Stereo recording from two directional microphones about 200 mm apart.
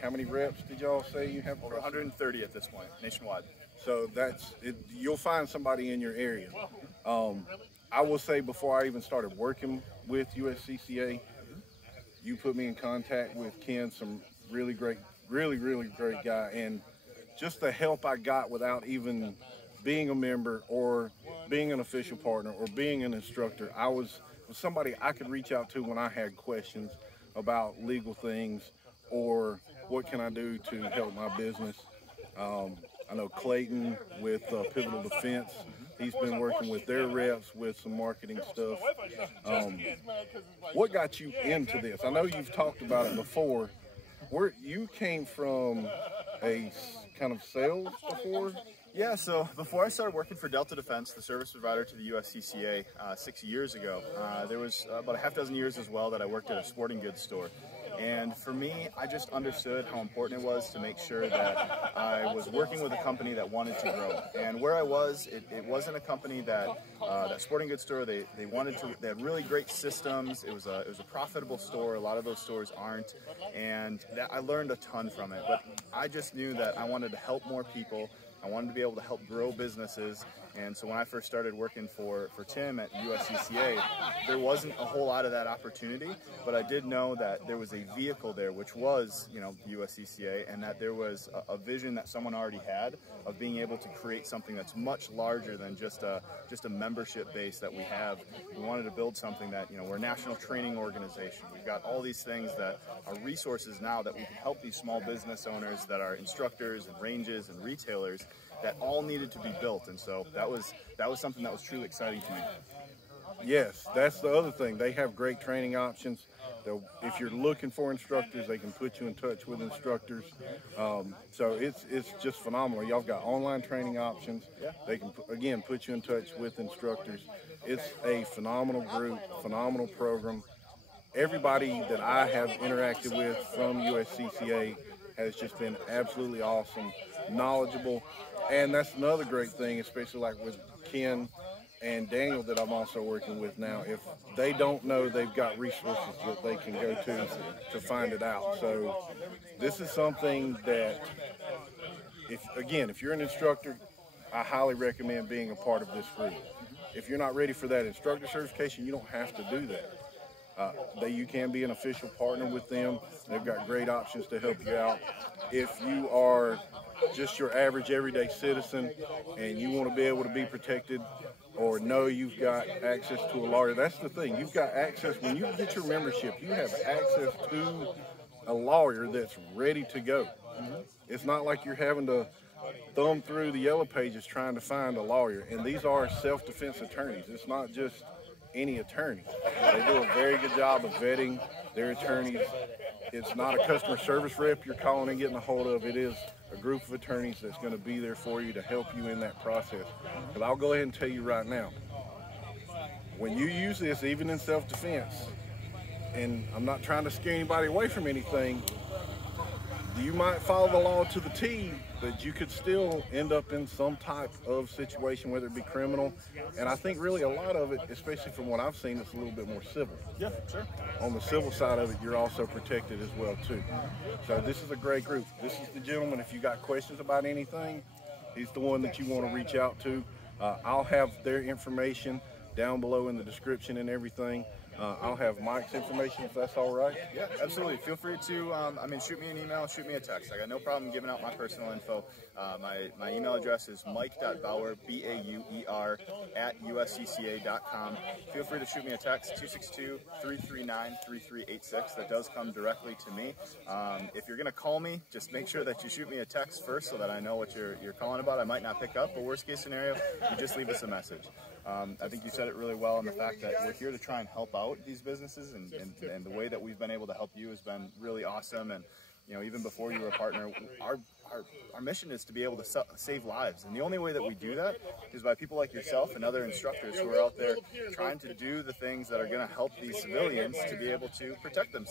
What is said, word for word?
How many reps did y'all say you have? Over one hundred thirty at this point, nationwide. So that's it, you'll find somebody in your area. Um, I will say before I even started working with U S C C A, you put me in contact with Ken, some really great, really, really great guy, and just the help I got without even being a member or being an official partner or being an instructor. I was, was somebody I could reach out to when I had questions about legal things or what can I do to help my business. Um, I know Clayton with uh, Pivotal Defense, he's been working with their reps with some marketing stuff. Um, what got you into this? I know you've talked about it before. Where you came from a kind of sales before? Yeah, so before I started working for Delta Defense, the service provider to the U S C C A uh, six years ago, uh, there was about a half dozen years as well that I worked at a sporting goods store. And for me, I just understood how important it was to make sure that I was working with a company that wanted to grow. And where I was, it, it wasn't a company that, uh, that sporting goods store, they, they wanted to, they had really great systems. It was a, it was a profitable store. A lot of those stores aren't. And that, I learned a ton from it. But I just knew that I wanted to help more people. I wanted to be able to help grow businesses. And so when I first started working for, for Tim at U S C C A, there wasn't a whole lot of that opportunity, but I did know that there was a vehicle there, which was, you know, U S C C A, and that there was a, a vision that someone already had of being able to create something that's much larger than just a, just a membership base that we have. We wanted to build something that, you know, we're a national training organization. We've got all these things that are resources now that we can help these small business owners that are instructors and ranges and retailers that all needed to be built. And so that was that was something that was truly exciting to me. Yes, that's the other thing. They have great training options. They'll, if you're looking for instructors, they can put you in touch with instructors. Um, so it's it's just phenomenal. Y'all got online training options. They can, again, put you in touch with instructors. It's a phenomenal group, phenomenal program. Everybody that I have interacted with from U S C C A has just been absolutely awesome, knowledgeable. And that's another great thing, especially like with Ken and Daniel that I'm also working with now. If they don't know, they've got resources that they can go to to find it out. So this is something that, if again, if you're an instructor, I highly recommend being a part of this group. If you're not ready for that instructor certification, you don't have to do that. Uh, they, you can be an official partner with them. They've got great options to help you out. If you are just your average everyday citizen and you want to be able to be protected or know you've got access to a lawyer, that's the thing. You've got access. When you get your membership, you have access to a lawyer that's ready to go. Mm-hmm. It's not like you're having to thumb through the yellow pages trying to find a lawyer. And these are self-defense attorneys. It's not just any attorney. They do a very good job of vetting their attorneys. It's not a customer service rep you're calling and getting a hold of. It is a group of attorneys that's going to be there for you to help you in that process. But I'll go ahead and tell you right now, when you use this, even in self-defense, and I'm not trying to scare anybody away from anything, you might follow the law to the T, but you could still end up in some type of situation, whether it be criminal. And I think really a lot of it, especially from what I've seen, it's a little bit more civil. Yeah, sure. On the civil side of it, you're also protected as well too. So this is a great group. This is the gentleman. If you got questions about anything, he's the one that you want to reach out to. Uh, I'll have their information down below in the description and everything. Uh, I'll have Mike's information if that's all right. Yeah, absolutely. Feel free to, um, I mean, shoot me an email, shoot me a text. I got no problem giving out my personal info. Uh, my, my email address is mike dot bauer, B A U E R, at U S C C A dot com. Feel free to shoot me a text, two six two, three three nine, three three eight six. That does come directly to me. Um, if you're going to call me, just make sure that you shoot me a text first so that I know what you're, you're calling about. I might not pick up, but worst case scenario, you just leave us a message. Um, I think you said it really well in the fact that we're here to try and help out these businesses, and, and, and the way that we've been able to help you has been really awesome. And you know, even before you were a partner, our, our, our mission is to be able to save lives. And the only way that we do that is by people like yourself and other instructors who are out there trying to do the things that are going to help these civilians to be able to protect themselves.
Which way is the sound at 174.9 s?
45° left (ahead or behind).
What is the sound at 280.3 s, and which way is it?
Speech, 50° left (ahead or behind).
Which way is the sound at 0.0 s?
Centre (ahead or behind).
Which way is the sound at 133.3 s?
30° left (ahead or behind).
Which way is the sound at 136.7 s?
30° left (ahead or behind).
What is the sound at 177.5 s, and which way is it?
A man's voice, 45° left (ahead or behind).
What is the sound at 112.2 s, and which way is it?
Speech, 30° left (ahead or behind).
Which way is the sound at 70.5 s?
20° left (ahead or behind).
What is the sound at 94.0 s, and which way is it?
A man's voice, 15° left (ahead or behind).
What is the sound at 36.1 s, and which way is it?
Speech, 25° left (ahead or behind).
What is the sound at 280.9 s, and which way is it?
Speech, 15° left (ahead or behind).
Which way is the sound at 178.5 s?
Centre (ahead or behind).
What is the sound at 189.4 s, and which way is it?
Speech, 45° left (ahead or behind).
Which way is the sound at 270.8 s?
15° left (ahead or behind).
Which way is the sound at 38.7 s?
25° left (ahead or behind).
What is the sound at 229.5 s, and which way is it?
Speech, centre (ahead or behind).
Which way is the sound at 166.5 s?
30° left (ahead or behind).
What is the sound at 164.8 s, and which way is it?
A man's voice, 45° left (ahead or behind).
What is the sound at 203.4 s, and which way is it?
Speech, centre (ahead or behind).